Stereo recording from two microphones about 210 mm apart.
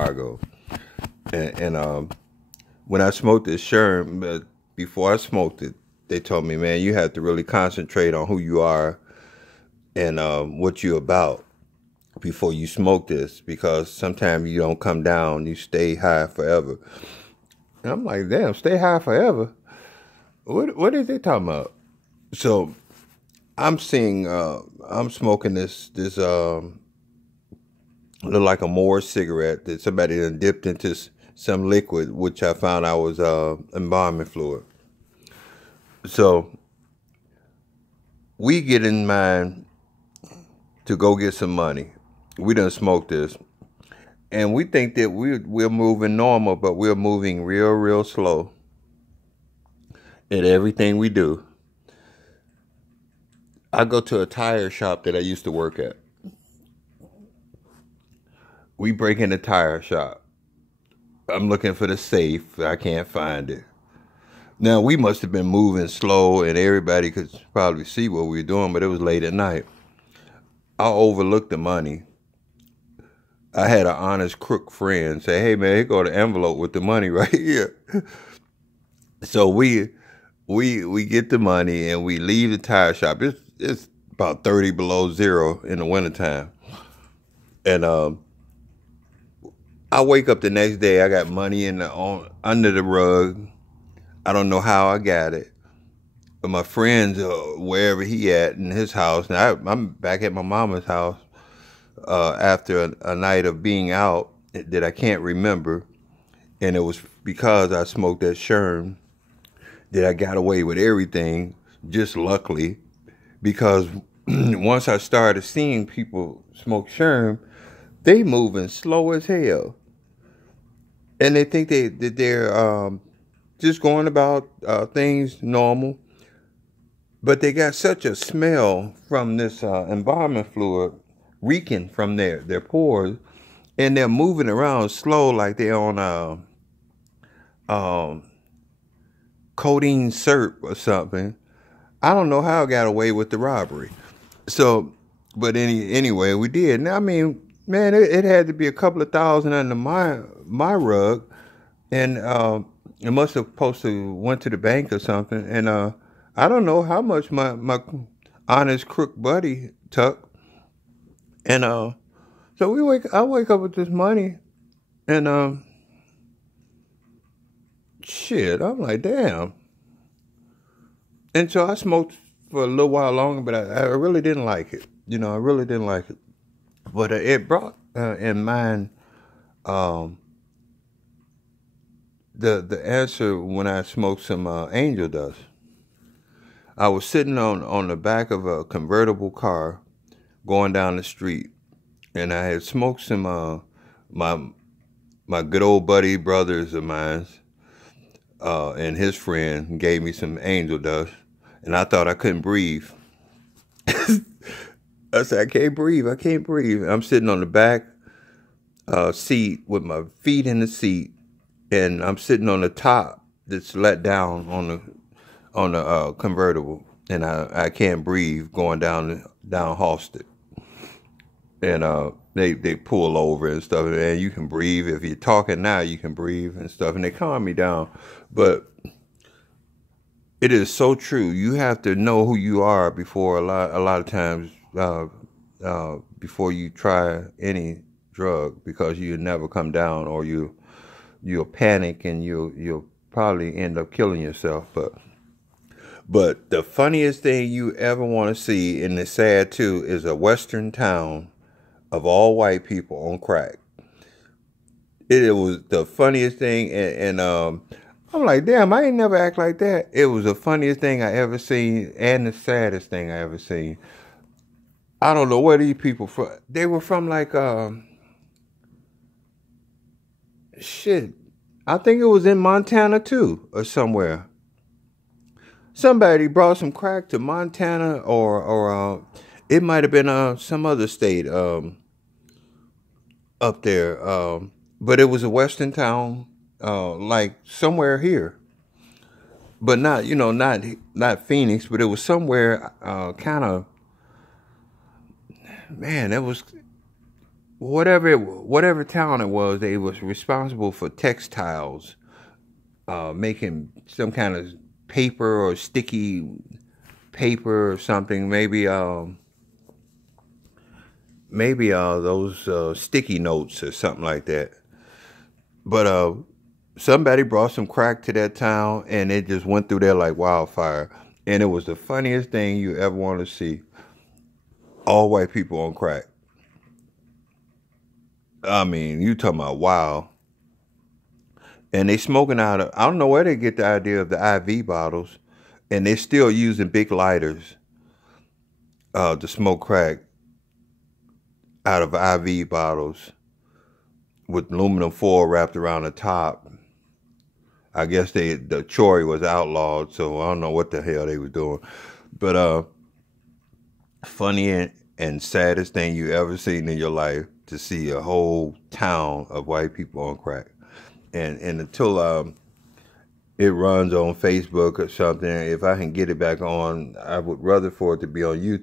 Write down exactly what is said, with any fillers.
Chicago. And, and um, when I smoked this Sherm, before I smoked it, they told me, man, you have to really concentrate on who you are and um, what you're about before you smoke this, because sometimes you don't come down, you stay high forever. And I'm like, damn, stay high forever? What what is they talking about? So I'm seeing, uh, I'm smoking this, this um, look like a Moore cigarette that somebody done dipped into some liquid, which I found out was uh, embalming fluid. So we get in mind to go get some money. We done smoked this, and we think that we're, we're moving normal, but we're moving real, real slow at everything we do. I go to a tire shop that I used to work at. We break in the tire shop. I'm looking for the safe. I can't find it. Now, we must have been moving slow, and everybody could probably see what we were doing, but it was late at night. I overlooked the money. I had an honest crook friend say, hey, man, here go the envelope with the money right here. So we we we get the money, and we leave the tire shop. It's, it's about thirty below zero in the wintertime. And um, I wake up the next day. I got money in the on, under the rug. I don't know how I got it. But my friends, uh, wherever he at in his house, and I, I'm back at my mama's house uh, after a, a night of being out that I can't remember. And it was because I smoked that Sherm that I got away with everything, just luckily. Because once I started seeing people smoke Sherm, they moving slow as hell. And they think they, that they're um, just going about uh, things normal. But they got such a smell from this uh, embalming fluid reeking from their, their pores. And they're moving around slow like they're on a um, codeine syrup or something. I don't know how I got away with the robbery. So, but any anyway, we did. Now, I mean, man, it, it had to be a couple of thousand under my my rug. And uh, it must have supposed to went to the bank or something. And uh, I don't know how much my, my honest crook buddy took. And uh, so we wake. I wake up with this money, and um, shit, I'm like, damn. And so I smoked for a little while longer, but I, I really didn't like it. You know, I really didn't like it. But uh, it brought uh, in mind um, the the answer when I smoked some uh, angel dust. I was sitting on, on the back of a convertible car going down the street, and I had smoked some, uh, my, my good old buddy brothers of mine, uh, and his friend gave me some angel dust, and I thought I couldn't breathe. I said, I can't breathe, I can't breathe. I'm sitting on the back uh, seat with my feet in the seat, and I'm sitting on the top that's let down on the on the uh, convertible, and I, I can't breathe going down down Halsted. And uh, they, they pull over and stuff, and you can breathe. If you're talking now, you can breathe and stuff, and they calm me down. But it is so true. You have to know who you are before a lot, a lot of times, uh, uh, before you try any drug, because you never come down, or you, you'll panic, and you'll, you'll probably end up killing yourself. But But the funniest thing you ever want to see, and it's sad too, is a Western town of all white people on crack. It, it was the funniest thing, and, and um, I'm like, damn, I ain't never act like that. It was the funniest thing I ever seen, and the saddest thing I ever seen. I don't know where these people from. They were from like, um, shit, I think it was in Montana too, or somewhere. Somebody brought some crack to Montana, or or uh, it might have been uh, some other state um, up there. Um, but it was a Western town, uh, like somewhere here. But not, you know, not not Phoenix, but it was somewhere uh, kind of, man, it was, whatever, it, whatever town it was, they was responsible for textiles, uh, making some kind of paper or sticky paper or something, maybe um maybe uh those uh sticky notes or something like that. But uh somebody brought some crack to that town, and it just went through there like wildfire, and it was the funniest thing you ever want to see. All white people on crack. I mean, you talking about wow. And they smoking out of, I don't know where they get the idea of the I V bottles, and they're still using big lighters uh, to smoke crack out of I V bottles with aluminum foil wrapped around the top. I guess they the Troy was outlawed, so I don't know what the hell they were doing. But uh, funny and, and saddest thing you ever seen in your life, to see a whole town of white people on crack. And and until um, it runs on Facebook or something, if I can get it back on, I would rather for it to be on YouTube.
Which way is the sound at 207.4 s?
Centre (ahead or behind).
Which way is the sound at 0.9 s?
50° left (ahead or behind).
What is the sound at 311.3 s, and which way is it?
Speech, 5° right (ahead or behind).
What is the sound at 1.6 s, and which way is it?
Speech, 5° left (ahead or behind).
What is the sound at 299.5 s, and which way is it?
Speech, 5° right (ahead or behind).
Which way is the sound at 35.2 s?
Centre (ahead or behind).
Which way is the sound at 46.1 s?
5° right (ahead or behind).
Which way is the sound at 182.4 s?
Centre (ahead or behind).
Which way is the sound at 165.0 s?
5° right (ahead or behind).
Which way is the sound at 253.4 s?
Centre (ahead or behind).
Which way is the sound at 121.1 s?
5° left (ahead or behind).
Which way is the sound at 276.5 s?
Centre (ahead or behind).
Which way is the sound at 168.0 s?
5° right (ahead or behind).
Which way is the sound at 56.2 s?
15° right (ahead or behind).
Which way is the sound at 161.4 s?
5° right (ahead or behind).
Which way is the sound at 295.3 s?
5° right (ahead or behind).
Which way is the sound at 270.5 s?
Centre (ahead or behind).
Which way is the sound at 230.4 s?
Centre (ahead or behind).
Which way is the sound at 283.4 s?
Centre (ahead or behind).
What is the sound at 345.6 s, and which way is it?
Speech, 5° right (ahead or behind).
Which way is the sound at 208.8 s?
Centre (ahead or behind).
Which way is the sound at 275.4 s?
5° left (ahead or behind).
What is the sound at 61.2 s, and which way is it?
Speech, 5° right (ahead or behind).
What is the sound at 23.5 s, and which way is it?
Speech, centre (ahead or behind).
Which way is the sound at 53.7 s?
Centre (ahead or behind).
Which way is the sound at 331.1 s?
Centre (ahead or behind).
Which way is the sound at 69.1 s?
Centre (ahead or behind).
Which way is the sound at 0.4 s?
50° left (ahead or behind).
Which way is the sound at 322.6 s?
5° right (ahead or behind).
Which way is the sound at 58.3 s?
5° right (ahead or behind).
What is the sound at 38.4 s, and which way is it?
Speech, centre (ahead or behind).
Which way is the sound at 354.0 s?
5° left (ahead or behind).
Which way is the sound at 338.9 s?
Centre (ahead or behind).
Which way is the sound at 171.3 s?
5° right (ahead or behind).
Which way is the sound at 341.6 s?
Centre (ahead or behind).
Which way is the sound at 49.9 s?
Centre (ahead or behind).